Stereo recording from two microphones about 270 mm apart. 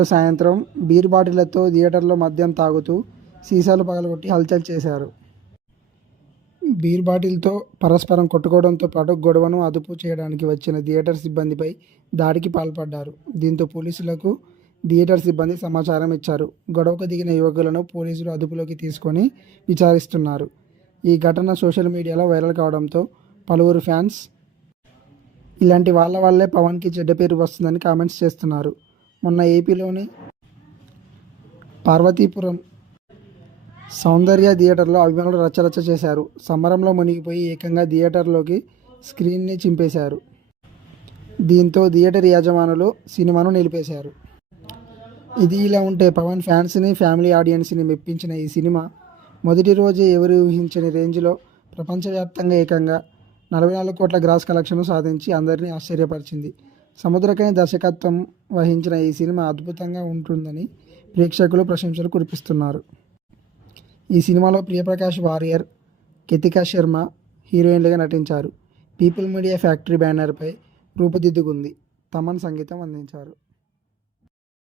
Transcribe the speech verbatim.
సాయంత్రం బీర్ బాటిళ్లతో థియేటర్లో మద్యం తాగుతూ సీసాలు పగలగొట్టి హల్చల్ చేశారు. బీర్ బాటిల్తో పరస్పరం కొట్టుకోవడంతో పాటు గొడవను అదుపు చేయడానికి వచ్చిన థియేటర్ సిబ్బందిపై దాడికి పాల్పడ్డారు. దీంతో పోలీసులకు థియేటర్ సిబ్బంది సమాచారం ఇచ్చారు. గొడవకు దిగిన యువకులను పోలీసులు అదుపులోకి తీసుకొని విచారిస్తున్నారు. ఈ ఘటన సోషల్ మీడియాలో వైరల్ కావడంతో పలువురు ఫ్యాన్స్ ఇలాంటి వాళ్ళ వల్లే పవన్కి చెడ్డ పేరు వస్తుందని కామెంట్స్ చేస్తున్నారు. మొన్న ఏపీలోని పార్వతీపురం సౌందర్య థియేటర్లో అభిమానులు రచ్చరచ్చ చేశారు. సంబరంలో మునిగిపోయి ఏకంగా థియేటర్లోకి స్క్రీన్ని చింపేశారు. దీంతో థియేటర్ యాజమానులు సినిమాను నిలిపేశారు. ఇది ఇలా ఉంటే పవన్ ఫ్యాన్స్ని ఫ్యామిలీ ఆడియన్స్ని మెప్పించిన ఈ సినిమా మొదటి రోజే ఎవరు ఊహించని రేంజ్లో ప్రపంచవ్యాప్తంగా ఏకంగా నలభై నాలుగు కోట్ల గ్రాస్ కలెక్షన్ సాధించి అందరినీ ఆశ్చర్యపరిచింది. సముద్రకని దర్శకత్వం వహించిన ఈ సినిమా అద్భుతంగా ఉంటుందని ప్రేక్షకులు ప్రశంసలు కురిపిస్తున్నారు. ఈ సినిమాలో ప్రియప్రకాష్ వారియర్, కెతికా శర్మ హీరోయిన్లుగా నటించారు. పీపుల్ మీడియా ఫ్యాక్టరీ బ్యానర్పై రూపుదిద్దుకుంది. తమన్ సంగీతం అందించారు.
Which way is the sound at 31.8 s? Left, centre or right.
Right.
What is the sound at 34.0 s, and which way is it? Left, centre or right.
Speech, right.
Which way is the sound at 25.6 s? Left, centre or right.
Right.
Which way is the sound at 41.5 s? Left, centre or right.
Right.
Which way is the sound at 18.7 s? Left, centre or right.
Right.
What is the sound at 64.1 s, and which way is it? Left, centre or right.
A woman's voice, right.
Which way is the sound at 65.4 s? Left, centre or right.
Right.